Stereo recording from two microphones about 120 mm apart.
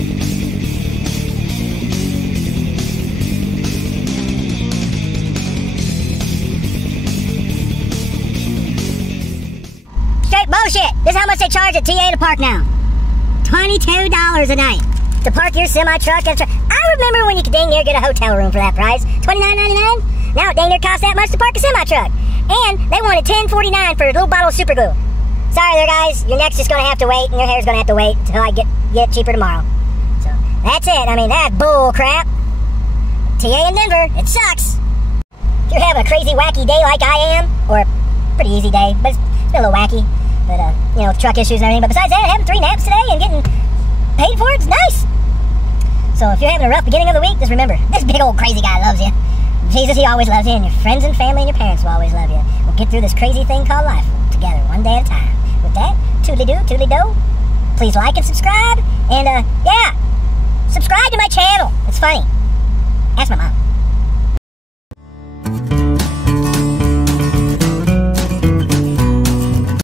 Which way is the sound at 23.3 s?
10° left (ahead or behind).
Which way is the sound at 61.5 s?
10° left (ahead or behind).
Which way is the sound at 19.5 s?
30° right (ahead or behind).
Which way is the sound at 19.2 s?
15° right (ahead or behind).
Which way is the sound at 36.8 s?
Centre (ahead or behind).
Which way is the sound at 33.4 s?
20° left (ahead or behind).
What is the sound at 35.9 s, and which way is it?
Speech, 10° left (ahead or behind).